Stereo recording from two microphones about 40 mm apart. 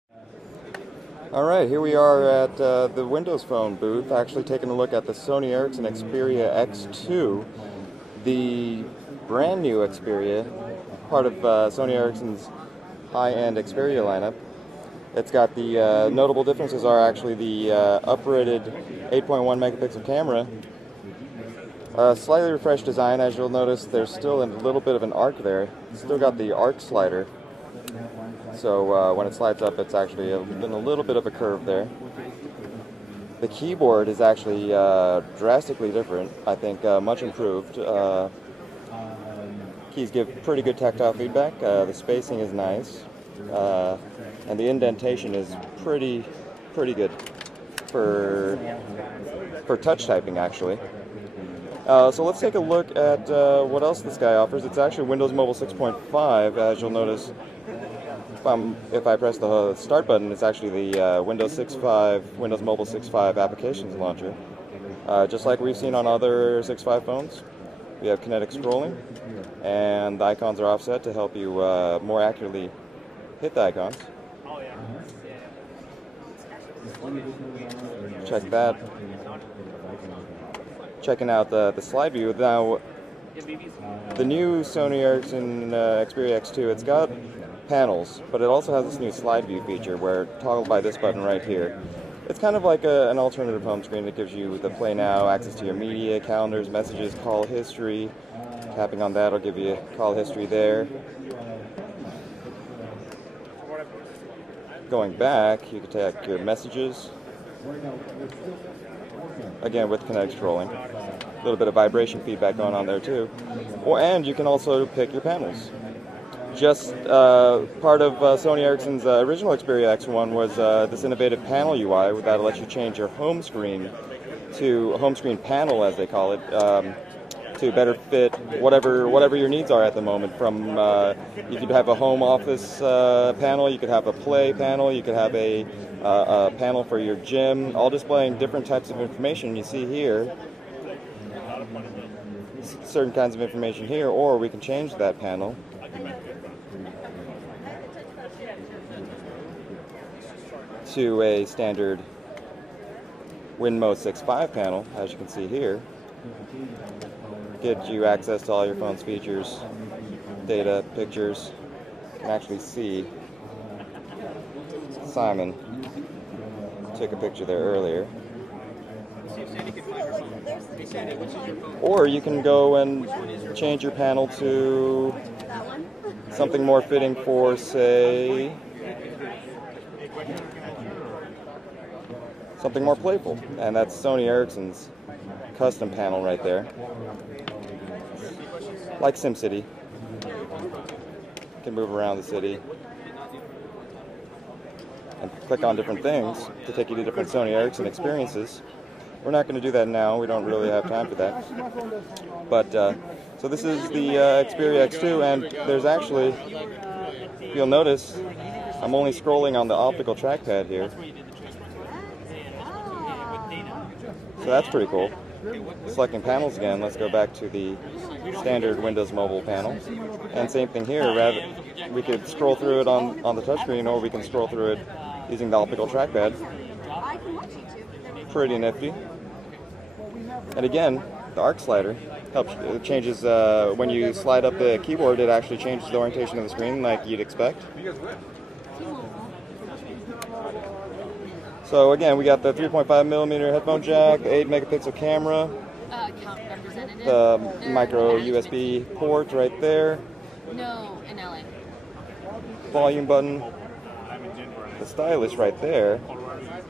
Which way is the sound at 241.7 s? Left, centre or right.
Centre.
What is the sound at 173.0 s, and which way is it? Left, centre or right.
Speech, centre.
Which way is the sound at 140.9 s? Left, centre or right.
Centre.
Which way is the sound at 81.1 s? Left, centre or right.
Centre.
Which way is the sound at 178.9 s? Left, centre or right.
Centre.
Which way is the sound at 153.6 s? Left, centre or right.
Centre.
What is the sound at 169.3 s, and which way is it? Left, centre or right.
Speech, centre.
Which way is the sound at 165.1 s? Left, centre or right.
Centre.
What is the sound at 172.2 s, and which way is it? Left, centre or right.
Speech, centre.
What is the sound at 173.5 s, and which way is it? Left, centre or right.
Speech, centre.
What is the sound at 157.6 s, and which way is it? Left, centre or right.
Speech, centre.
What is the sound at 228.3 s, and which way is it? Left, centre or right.
Speech, centre.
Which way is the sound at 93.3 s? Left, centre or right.
Centre.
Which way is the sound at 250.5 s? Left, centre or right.
Centre.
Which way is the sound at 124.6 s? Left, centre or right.
Centre.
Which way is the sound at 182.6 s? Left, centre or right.
Centre.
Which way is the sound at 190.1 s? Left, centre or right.
Centre.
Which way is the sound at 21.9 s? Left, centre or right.
Centre.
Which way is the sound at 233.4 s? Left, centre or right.
Centre.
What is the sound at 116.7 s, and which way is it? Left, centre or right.
A man's voice, centre.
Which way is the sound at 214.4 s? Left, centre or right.
Centre.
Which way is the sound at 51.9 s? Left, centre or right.
Centre.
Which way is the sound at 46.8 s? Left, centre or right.
Centre.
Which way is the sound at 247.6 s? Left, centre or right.
Centre.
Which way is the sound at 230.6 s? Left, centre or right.
Centre.